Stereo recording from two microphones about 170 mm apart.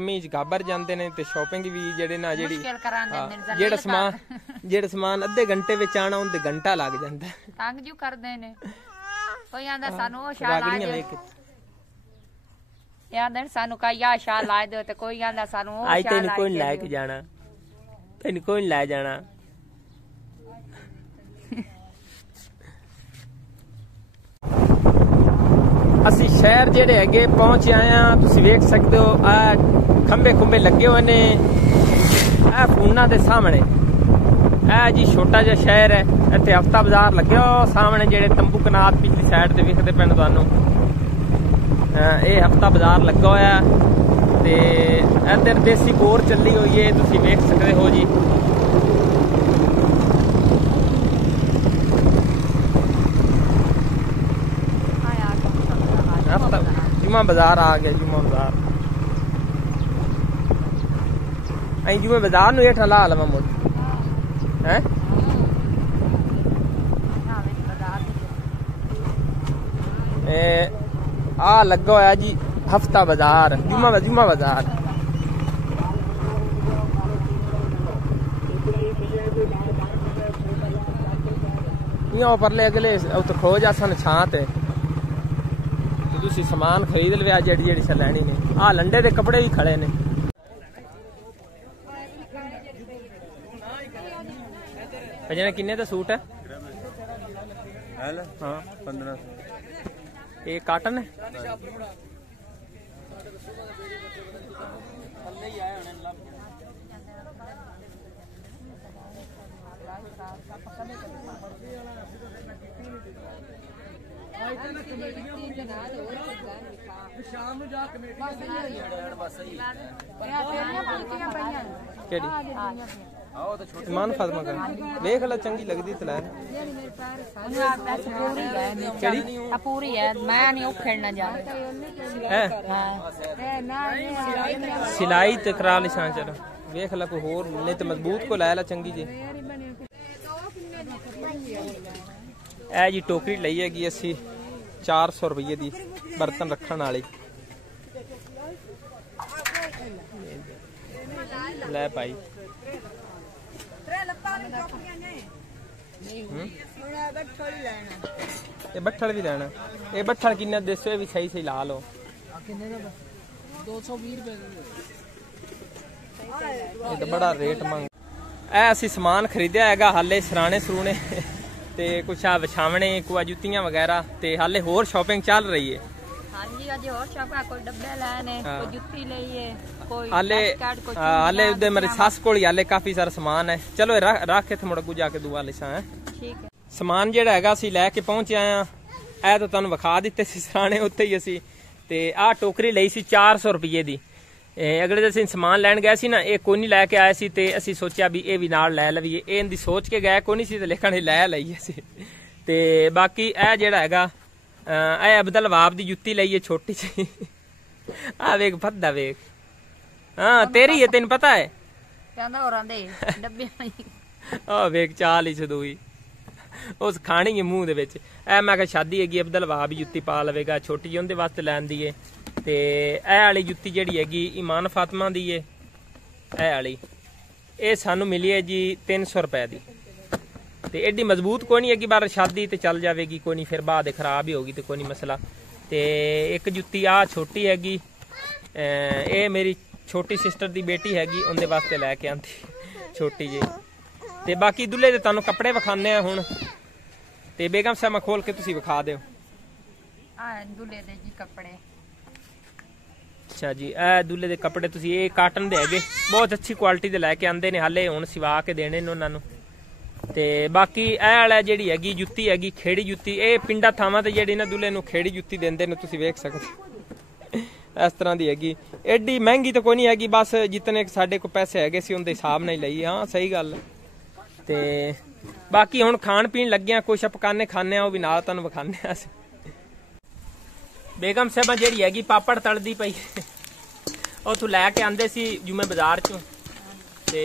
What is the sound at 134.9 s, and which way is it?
Speech, centre (ahead or behind).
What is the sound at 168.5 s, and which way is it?
A man's voice, centre (ahead or behind).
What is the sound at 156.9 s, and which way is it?
Speech, 65° right (ahead or behind).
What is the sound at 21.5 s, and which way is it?
Speech, 10° left (ahead or behind).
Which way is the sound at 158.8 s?
Centre (ahead or behind).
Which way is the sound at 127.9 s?
15° right (ahead or behind).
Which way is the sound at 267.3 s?
Centre (ahead or behind).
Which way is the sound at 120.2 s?
45° right (ahead or behind).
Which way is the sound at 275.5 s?
5° right (ahead or behind).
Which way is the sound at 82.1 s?
20° left (ahead or behind).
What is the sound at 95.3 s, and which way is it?
A man's voice, 5° right (ahead or behind).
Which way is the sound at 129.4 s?
25° right (ahead or behind).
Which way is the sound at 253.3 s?
5° left (ahead or behind).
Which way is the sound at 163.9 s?
15° left (ahead or behind).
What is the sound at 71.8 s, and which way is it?
Speech, 15° left (ahead or behind).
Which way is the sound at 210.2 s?
Centre (ahead or behind).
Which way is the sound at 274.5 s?
15° right (ahead or behind).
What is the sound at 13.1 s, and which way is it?
Speech, 5° right (ahead or behind).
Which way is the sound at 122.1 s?
5° left (ahead or behind).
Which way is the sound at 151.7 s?
5° left (ahead or behind).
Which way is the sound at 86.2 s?
35° left (ahead or behind).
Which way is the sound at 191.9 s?
5° left (ahead or behind).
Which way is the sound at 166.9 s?
5° left (ahead or behind).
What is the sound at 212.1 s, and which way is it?
A woman's voice, 30° right (ahead or behind).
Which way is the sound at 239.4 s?
Centre (ahead or behind).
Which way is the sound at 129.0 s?
Centre (ahead or behind).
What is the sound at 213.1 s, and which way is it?
A woman's voice, 30° right (ahead or behind).